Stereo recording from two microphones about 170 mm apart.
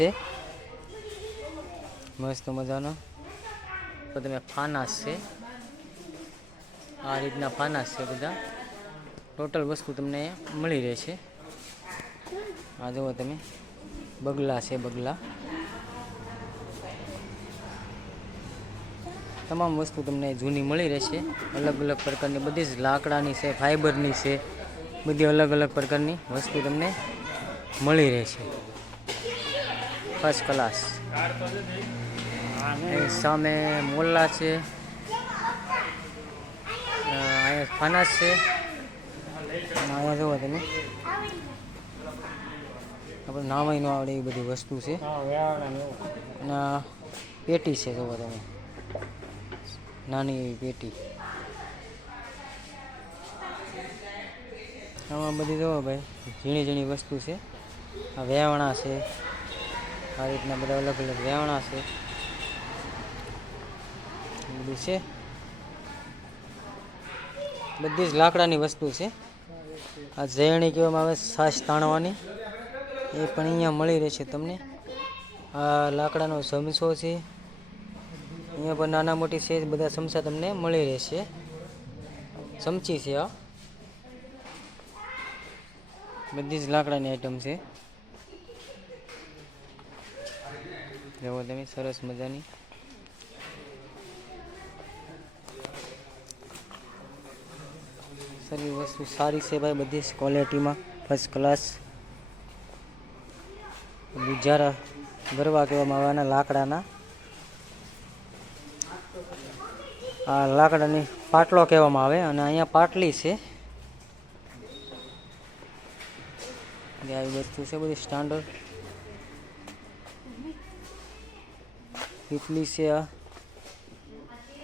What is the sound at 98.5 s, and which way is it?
Speech, 5° right (ahead or behind).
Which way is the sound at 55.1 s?
10° right (ahead or behind).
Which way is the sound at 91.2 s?
5° right (ahead or behind).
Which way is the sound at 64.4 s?
5° right (ahead or behind).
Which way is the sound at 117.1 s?
10° right (ahead or behind).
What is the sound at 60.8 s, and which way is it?
Speech, 5° right (ahead or behind).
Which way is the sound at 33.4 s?
15° right (ahead or behind).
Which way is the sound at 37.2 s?
Centre (ahead or behind).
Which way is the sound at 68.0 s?
Centre (ahead or behind).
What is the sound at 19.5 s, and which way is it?
Speech, 10° right (ahead or behind).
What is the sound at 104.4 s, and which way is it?
Speech, 10° right (ahead or behind).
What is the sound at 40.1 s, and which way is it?
Speech, 15° right (ahead or behind).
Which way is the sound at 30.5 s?
5° right (ahead or behind).